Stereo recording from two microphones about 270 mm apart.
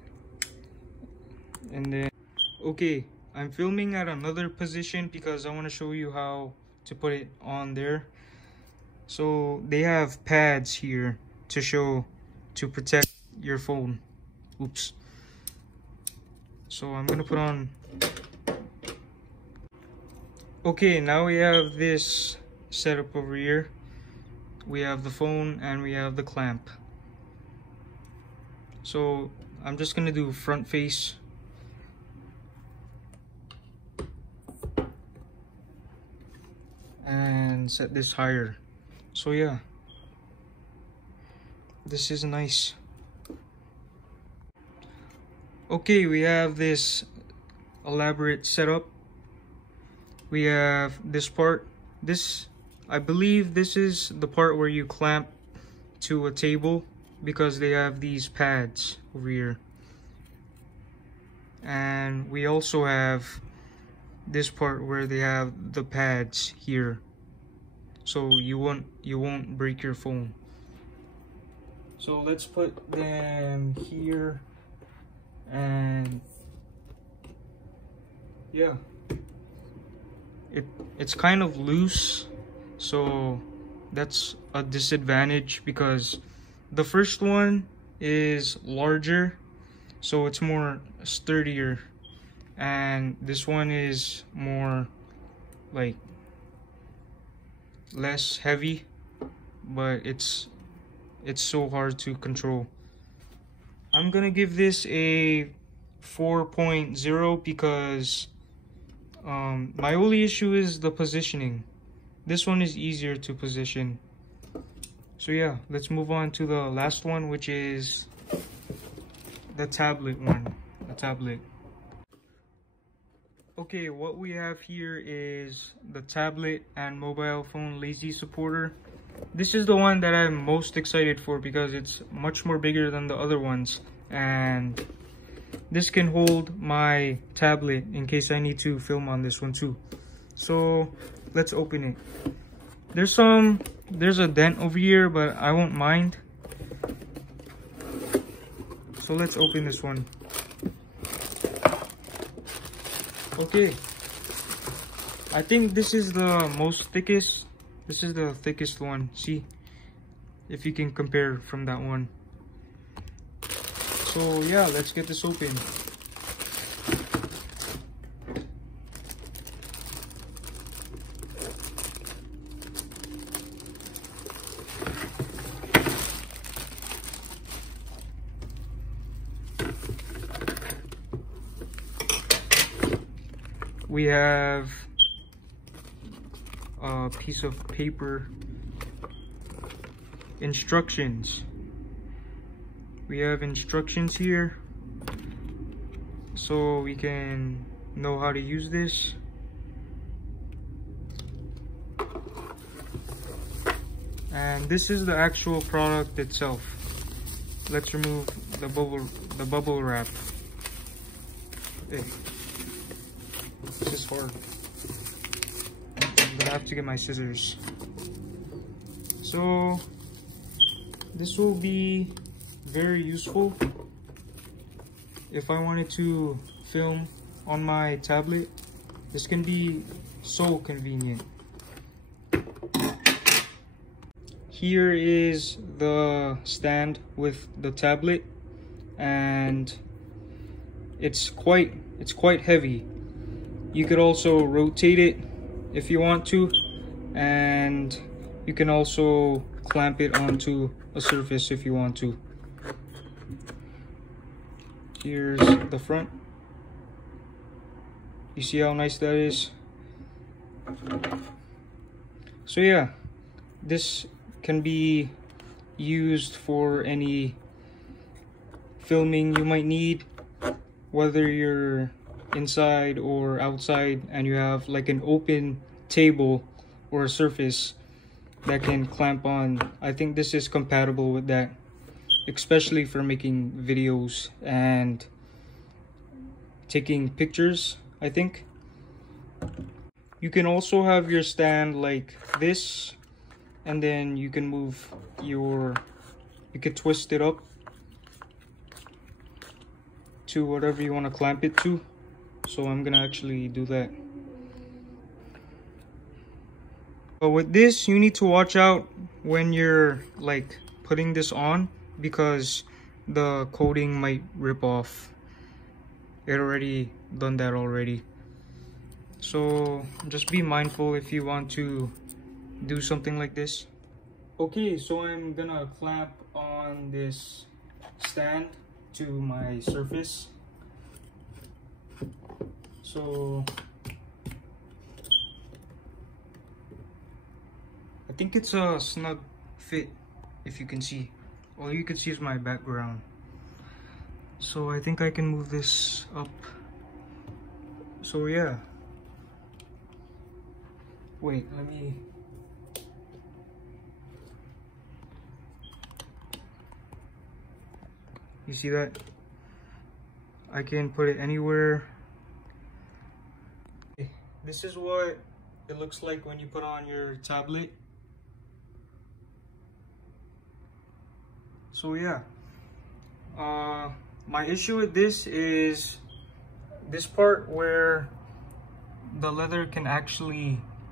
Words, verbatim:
And then, okay, I'm filming at another position because I want to show you how to put it on there. So they have pads here to show to protect your phone. Oops. So I'm gonna put on. Okay, now we have this setup over here. We have the phone and we have the clamp. So I'm just gonna do front face. And set this higher. So yeah, this is nice. Okay, we have this elaborate setup. We have this part. This, I believe this is the part where you clamp to a table, because they have these pads over here. And we also have this part where they have the pads here, so you won't you won't break your phone. So let's put them here, and yeah, it it's kind of loose, so that's a disadvantage, because the first one is larger, so it's more sturdier, and this one is more like less heavy, but it's it's so hard to control. I'm gonna give this a four point zero because um my only issue is the positioning. This one is easier to position. So yeah, let's move on to the last one, which is the tablet one. The tablet. Okay, what we have here is the tablet and mobile phone lazy supporter. This is the one that I'm most excited for because it's much more bigger than the other ones, and this can hold my tablet in case I need to film on this one too. So let's open it. There's some there's a dent over here, but I won't mind. So let's open this one. Okay, I think this is the most thickest. This is the thickest one. See, if you can compare from that one. So yeah, let's get this open. We have a piece of paper, instructions. We have instructions here so we can know how to use this. And this is the actual product itself. Let's remove the bubble the bubble wrap. Hey, this is hard. I'm gonna have to get my scissors. So this will be very useful if I wanted to film on my tablet. This can be so convenient. Here is the stand with the tablet, and it's quite it's quite heavy. You could also rotate it if you want to, and you can also clamp it onto a surface if you want to. Here's the front. You see how nice that is? So yeah, this can be used for any filming you might need, whether you're inside or outside and you have like an open table or a surface that can clamp on. I think this is compatible with that, especially for making videos and taking pictures. I think you can also have your stand like this, and then you can move your you could twist it up to whatever you want to clamp it to. So I'm gonna actually do that. But with this, you need to watch out when you're like putting this on, because the coating might rip off. It already done that already. So just be mindful if you want to do something like this. Okay, so I'm gonna clamp on this stand to my surface. So I think it's a snug fit, if you can see. All you can see is my background. So I think I can move this up. So yeah. Wait, let me... You see that? I can put it anywhere. This is what it looks like when you put on your tablet. So yeah, uh, my issue with this is this part where the leather can actually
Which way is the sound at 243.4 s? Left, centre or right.
Left.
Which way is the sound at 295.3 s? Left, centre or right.
Left.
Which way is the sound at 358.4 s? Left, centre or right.
Centre.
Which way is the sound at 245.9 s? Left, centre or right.
Centre.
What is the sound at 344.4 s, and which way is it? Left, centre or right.
Speech, centre.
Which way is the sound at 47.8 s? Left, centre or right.
Centre.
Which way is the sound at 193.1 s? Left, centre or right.
Centre.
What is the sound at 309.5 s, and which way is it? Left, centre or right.
Speech, centre.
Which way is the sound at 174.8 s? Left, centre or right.
Centre.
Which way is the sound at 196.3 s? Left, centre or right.
Centre.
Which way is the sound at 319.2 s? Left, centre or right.
Centre.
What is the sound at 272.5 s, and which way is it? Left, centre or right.
Speech, centre.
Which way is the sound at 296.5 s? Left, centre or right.
Centre.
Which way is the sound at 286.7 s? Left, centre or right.
Centre.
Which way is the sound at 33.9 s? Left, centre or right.
Centre.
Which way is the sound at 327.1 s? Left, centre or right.
Centre.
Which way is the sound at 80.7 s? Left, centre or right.
Centre.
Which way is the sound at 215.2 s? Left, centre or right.
Centre.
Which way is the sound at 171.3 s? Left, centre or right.
Centre.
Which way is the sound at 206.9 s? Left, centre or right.
Centre.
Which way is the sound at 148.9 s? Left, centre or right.
Centre.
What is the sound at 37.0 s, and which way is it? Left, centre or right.
Speech, centre.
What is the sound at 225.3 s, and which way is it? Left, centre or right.
Speech, centre.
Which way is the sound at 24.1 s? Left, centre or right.
Centre.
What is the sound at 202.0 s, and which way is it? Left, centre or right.
Wood, centre.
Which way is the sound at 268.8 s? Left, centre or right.
Centre.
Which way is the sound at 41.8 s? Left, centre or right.
Centre.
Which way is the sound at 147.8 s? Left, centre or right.
Centre.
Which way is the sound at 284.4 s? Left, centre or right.
Centre.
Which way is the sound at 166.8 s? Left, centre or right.
Centre.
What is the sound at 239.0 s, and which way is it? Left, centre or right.
Speech, centre.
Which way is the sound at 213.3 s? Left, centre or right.
Centre.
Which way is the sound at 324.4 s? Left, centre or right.
Centre.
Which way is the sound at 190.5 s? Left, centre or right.
Centre.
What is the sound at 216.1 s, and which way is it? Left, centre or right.
Speech, centre.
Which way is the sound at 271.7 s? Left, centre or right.
Centre.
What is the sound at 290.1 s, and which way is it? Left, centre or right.
Speech, centre.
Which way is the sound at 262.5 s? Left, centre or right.
Centre.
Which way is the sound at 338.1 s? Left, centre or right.
Centre.